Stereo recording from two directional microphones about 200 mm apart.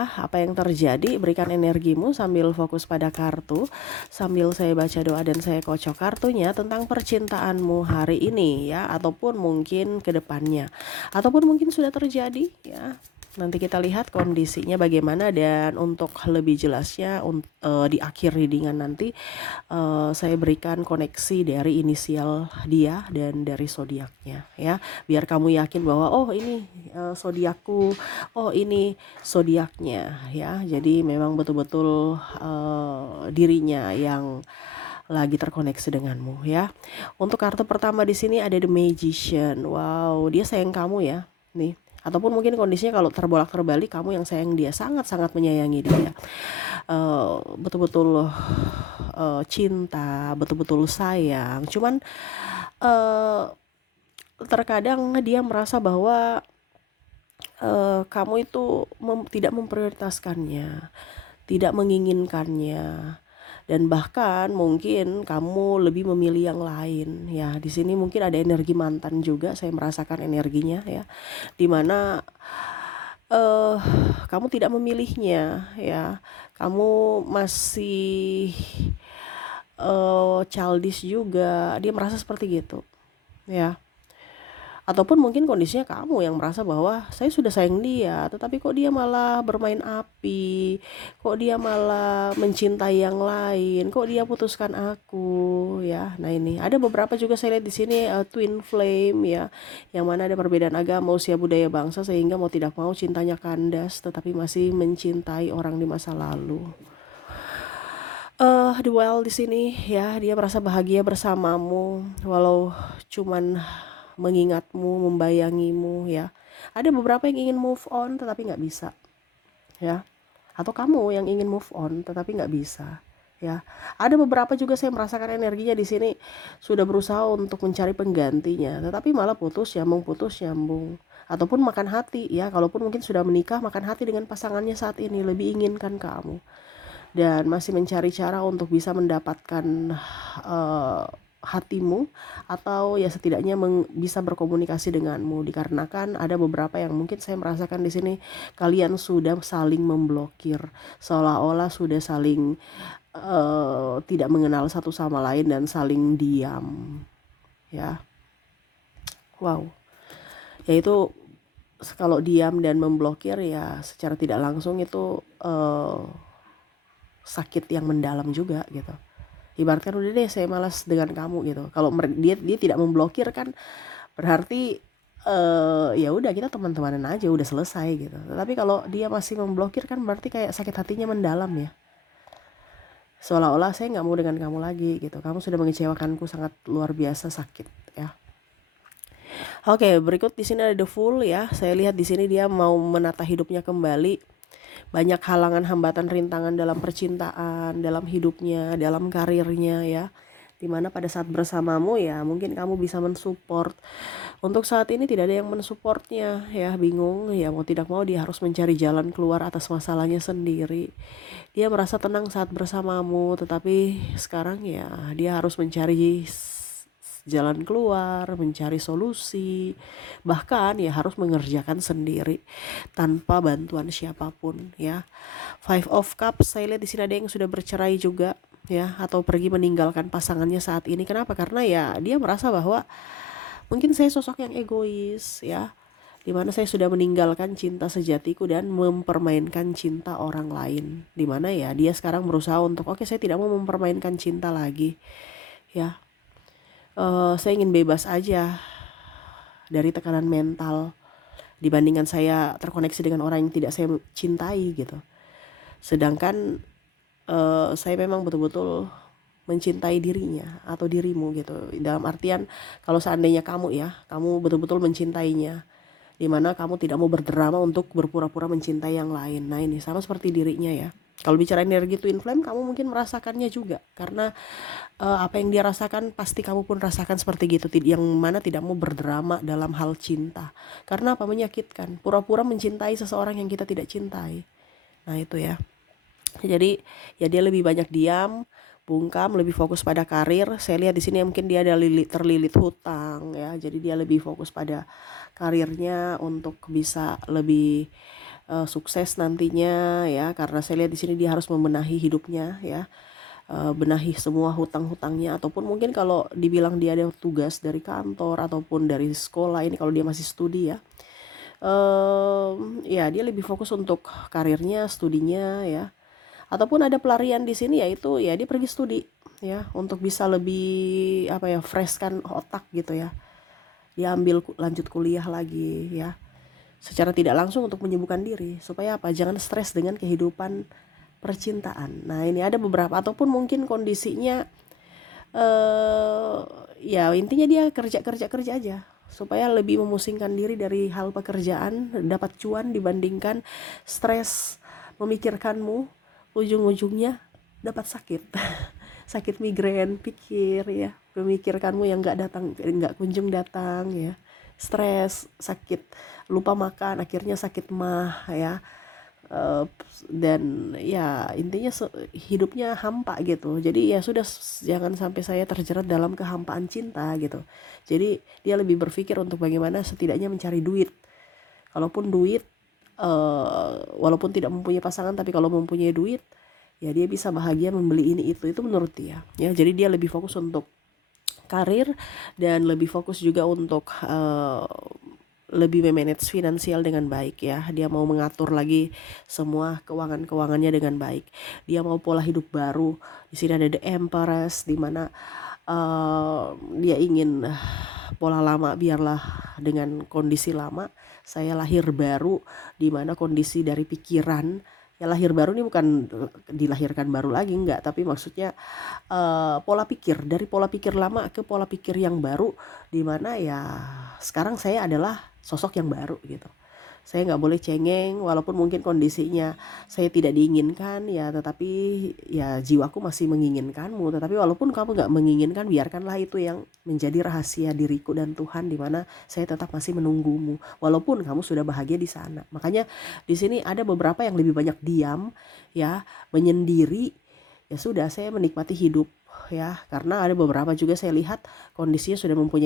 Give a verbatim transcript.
apa yang terjadi, berikan energimu sambil fokus pada kartu, sambil saya baca doa dan saya kocok kartunya tentang percintaanmu hari ini ya, ataupun mungkin ke depannya, ataupun mungkin sudah terjadi ya. Nanti kita lihat kondisinya bagaimana, dan untuk lebih jelasnya uh, di akhir readingan nanti uh, saya berikan koneksi dari inisial dia dan dari zodiaknya ya, biar kamu yakin bahwa oh ini uh, zodiakku, oh ini zodiaknya ya. Jadi memang betul-betul uh, dirinya yang lagi terkoneksi denganmu ya. Untuk kartu pertama di sini ada The Magician. Wow, dia sayang kamu ya nih. Ataupun mungkin kondisinya kalau terbolak terbalik, kamu yang sayang dia, sangat-sangat menyayangi dia, uh, betul-betul uh, cinta, betul-betul sayang. Cuman uh, terkadang dia merasa bahwa uh, kamu itu mem- tidak memprioritaskannya, tidak menginginkannya. Dan bahkan mungkin kamu lebih memilih yang lain ya. Di sini mungkin ada energi mantan juga, saya merasakan energinya ya, dimana uh, kamu tidak memilihnya ya, kamu masih uh, childish juga, dia merasa seperti gitu ya. Ataupun mungkin kondisinya kamu yang merasa bahwa saya sudah sayang dia, tetapi kok dia malah bermain api, kok dia malah mencintai yang lain, kok dia putuskan aku ya. Nah ini ada beberapa juga saya lihat di sini uh, twin flame ya, yang mana ada perbedaan agama, usia, budaya, bangsa, sehingga mau tidak mau cintanya kandas, tetapi masih mencintai orang di masa lalu. Uh, the Well di sini ya, dia merasa bahagia bersamamu walau cuman mengingatmu, membayangimu ya. Ada beberapa yang ingin move on tetapi nggak bisa ya, atau kamu yang ingin move on tetapi nggak bisa ya. Ada beberapa juga saya merasakan energinya di sini sudah berusaha untuk mencari penggantinya, tetapi malah putus nyambung putus nyambung, ataupun makan hati ya. Kalaupun mungkin sudah menikah, makan hati dengan pasangannya saat ini, lebih inginkan kamu dan masih mencari cara untuk bisa mendapatkan uh, hatimu, atau ya setidaknya meng, bisa berkomunikasi denganmu, dikarenakan ada beberapa yang mungkin saya merasakan di sini kalian sudah saling memblokir, seolah-olah sudah saling uh, tidak mengenal satu sama lain dan saling diam ya. Wow, yaitu kalau diam dan memblokir ya secara tidak langsung itu uh, sakit yang mendalam juga gitu. Ibaratkan udah deh saya malas dengan kamu gitu. Kalau dia dia tidak memblokir kan berarti uh, ya udah kita teman-temanan aja, udah selesai gitu. Tapi kalau dia masih memblokir kan berarti kayak sakit hatinya mendalam ya. Seolah-olah saya nggak mau dengan kamu lagi gitu. Kamu sudah mengecewakanku sangat luar biasa, sakit ya. Oke, berikut di sini ada The Fool ya. Saya lihat di sini dia mau menata hidupnya kembali. Banyak halangan, hambatan, rintangan dalam percintaan, dalam hidupnya, dalam karirnya ya. Dimana pada saat bersamamu ya mungkin kamu bisa mensupport. Untuk saat ini tidak ada yang mensupportnya ya, bingung ya, mau tidak mau dia harus mencari jalan keluar atas masalahnya sendiri. Dia merasa tenang saat bersamamu, tetapi sekarang ya dia harus mencari jalan keluar, mencari solusi, bahkan ya harus mengerjakan sendiri tanpa bantuan siapapun ya. Five of Cups, saya lihat di sini ada yang sudah bercerai juga ya, atau pergi meninggalkan pasangannya saat ini. Kenapa? Karena ya dia merasa bahwa Mungkin saya sosok yang egois ya, dimana saya sudah meninggalkan cinta sejatiku dan mempermainkan cinta orang lain. Dimana ya dia sekarang berusaha untuk oke okay, saya tidak mau mempermainkan cinta lagi ya. Uh, saya ingin bebas aja dari tekanan mental dibandingkan saya terkoneksi dengan orang yang tidak saya cintai gitu. Sedangkan uh, saya memang betul-betul mencintai dirinya atau dirimu gitu. Dalam artian kalau seandainya kamu ya, kamu betul-betul mencintainya, dimana kamu tidak mau berdrama untuk berpura-pura mencintai yang lain. Nah ini sama seperti dirinya ya. Kalau bicara energi twin flame, kamu mungkin merasakannya juga. Karena uh, apa yang dia rasakan pasti kamu pun rasakan seperti gitu. Yang mana tidak mau berdrama dalam hal cinta. Karena apa? Menyakitkan. Pura-pura mencintai seseorang yang kita tidak cintai. Nah itu ya. Jadi ya dia lebih banyak diam, bungkam, lebih fokus pada karir. Saya lihat di sini mungkin dia ada lilit, terlilit hutang ya. Jadi dia lebih fokus pada karirnya untuk bisa lebih uh, sukses nantinya ya. Karena saya lihat di sini dia harus membenahi hidupnya ya. Uh, benahi semua hutang-hutangnya, ataupun mungkin kalau dibilang dia ada tugas dari kantor ataupun dari sekolah, ini kalau dia masih studi ya. Uh, ya dia lebih fokus untuk karirnya, studinya ya. Ataupun ada pelarian di sini yaitu ya dia pergi studi ya untuk bisa lebih apa ya freshkan otak gitu ya. Dia ambil lanjut kuliah lagi ya. Secara tidak langsung untuk menyibukkan diri supaya apa? Jangan stres dengan kehidupan percintaan. Nah, ini ada beberapa ataupun mungkin kondisinya eh ya intinya dia kerja-kerja-kerja aja supaya lebih memusingkan diri dari hal pekerjaan, dapat cuan dibandingkan stres memikirkanmu. Ujung-ujungnya dapat sakit sakit migrain, pikir ya, memikirkanmu yang nggak datang, nggak kunjung datang ya, stres, sakit, lupa makan, akhirnya sakit mah ya, uh, dan ya intinya hidupnya hampa gitu. Jadi ya sudah, jangan sampai saya terjerat dalam kehampaan cinta gitu. Jadi dia lebih berpikir untuk bagaimana setidaknya mencari duit, kalaupun duit Uh, walaupun tidak mempunyai pasangan, tapi kalau mempunyai duit ya dia bisa bahagia membeli ini itu itu menurut dia ya. Jadi dia lebih fokus untuk karir dan lebih fokus juga untuk uh, lebih memanage finansial dengan baik ya. Dia mau mengatur lagi semua keuangan-keuangannya dengan baik. Dia mau pola hidup baru. Di sini ada The Empress, di mana uh, dia ingin uh, pola lama biarlah dengan kondisi lama. Saya lahir baru, di mana kondisi dari pikiran ya, lahir baru ini bukan dilahirkan baru lagi enggak, tapi maksudnya uh, pola pikir, dari pola pikir lama ke pola pikir yang baru, di mana ya sekarang saya adalah sosok yang baru gitu. Saya nggak boleh cengeng, walaupun mungkin kondisinya saya tidak diinginkan ya, tetapi ya jiwaku masih menginginkanmu. Tetapi walaupun kamu nggak menginginkan, biarkanlah itu yang menjadi rahasia diriku dan Tuhan, di mana saya tetap masih menunggumu walaupun kamu sudah bahagia di sana. Makanya di sini ada beberapa yang lebih banyak diam ya, menyendiri. Ya sudah, saya menikmati hidup ya, karena ada beberapa juga saya lihat kondisinya sudah mempunyai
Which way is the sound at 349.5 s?
10° left (ahead or behind).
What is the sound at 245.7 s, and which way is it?
Speech, 25° left (ahead or behind).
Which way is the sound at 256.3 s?
30° left (ahead or behind).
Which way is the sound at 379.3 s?
35° left (ahead or behind).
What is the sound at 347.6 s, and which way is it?
Speech, 10° left (ahead or behind).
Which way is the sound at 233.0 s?
40° left (ahead or behind).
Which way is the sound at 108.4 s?
30° left (ahead or behind).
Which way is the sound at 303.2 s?
25° left (ahead or behind).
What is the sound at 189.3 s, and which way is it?
Speech, 35° left (ahead or behind).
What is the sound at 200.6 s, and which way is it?
Speech, 5° left (ahead or behind).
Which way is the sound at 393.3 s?
30° left (ahead or behind).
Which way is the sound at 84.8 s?
30° left (ahead or behind).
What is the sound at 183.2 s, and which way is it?
A woman's voice, 15° left (ahead or behind).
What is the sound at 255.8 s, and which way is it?
Speech, 30° left (ahead or behind).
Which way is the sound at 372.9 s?
25° left (ahead or behind).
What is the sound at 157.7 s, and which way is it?
Speech, 20° left (ahead or behind).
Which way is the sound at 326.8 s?
25° left (ahead or behind).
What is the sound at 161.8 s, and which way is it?
Speech, 20° left (ahead or behind).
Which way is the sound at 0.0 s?
30° left (ahead or behind).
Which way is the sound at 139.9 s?
20° left (ahead or behind).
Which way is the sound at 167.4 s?
20° left (ahead or behind).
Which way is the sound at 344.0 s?
15° left (ahead or behind).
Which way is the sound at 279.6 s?
35° left (ahead or behind).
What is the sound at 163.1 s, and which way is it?
Speech, 20° left (ahead or behind).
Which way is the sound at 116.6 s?
30° left (ahead or behind).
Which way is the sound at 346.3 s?
25° left (ahead or behind).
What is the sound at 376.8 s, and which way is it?
A woman's voice, 15° left (ahead or behind).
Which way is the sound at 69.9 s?
25° left (ahead or behind).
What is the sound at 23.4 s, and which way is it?
Speech, 25° left (ahead or behind).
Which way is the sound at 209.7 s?
30° left (ahead or behind).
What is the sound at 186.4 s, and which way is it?
Speech, 15° left (ahead or behind).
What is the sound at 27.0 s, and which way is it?
Speech, 10° left (ahead or behind).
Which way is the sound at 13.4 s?
30° left (ahead or behind).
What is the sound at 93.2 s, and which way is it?
Speech, 25° left (ahead or behind).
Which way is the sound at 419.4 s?
20° left (ahead or behind).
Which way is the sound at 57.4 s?
30° left (ahead or behind).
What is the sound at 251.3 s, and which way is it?
Speech, 30° left (ahead or behind).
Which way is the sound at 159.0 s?
20° left (ahead or behind).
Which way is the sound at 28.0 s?
25° left (ahead or behind).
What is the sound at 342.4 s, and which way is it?
Speech, 10° left (ahead or behind).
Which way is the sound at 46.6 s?
35° left (ahead or behind).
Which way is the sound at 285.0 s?
35° left (ahead or behind).